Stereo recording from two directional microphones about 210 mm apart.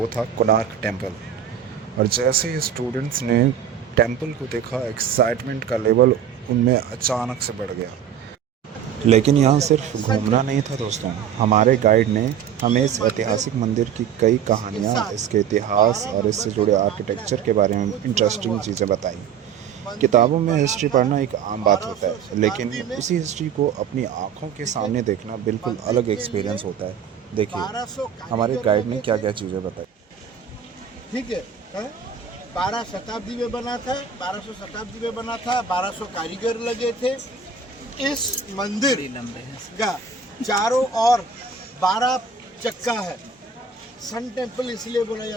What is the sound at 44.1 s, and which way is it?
Speech, 20° left (ahead or behind).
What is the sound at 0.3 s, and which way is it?
Speech, 45° right (ahead or behind).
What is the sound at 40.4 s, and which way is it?
Speech, 15° left (ahead or behind).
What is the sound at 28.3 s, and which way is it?
Speech, 25° right (ahead or behind).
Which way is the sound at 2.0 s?
45° right (ahead or behind).